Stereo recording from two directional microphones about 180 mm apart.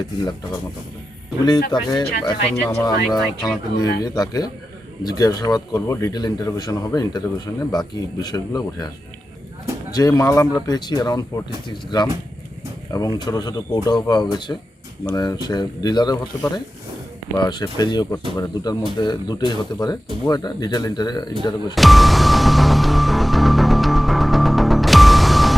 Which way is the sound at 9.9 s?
20° left (ahead or behind).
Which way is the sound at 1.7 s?
25° left (ahead or behind).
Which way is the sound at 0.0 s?
20° left (ahead or behind).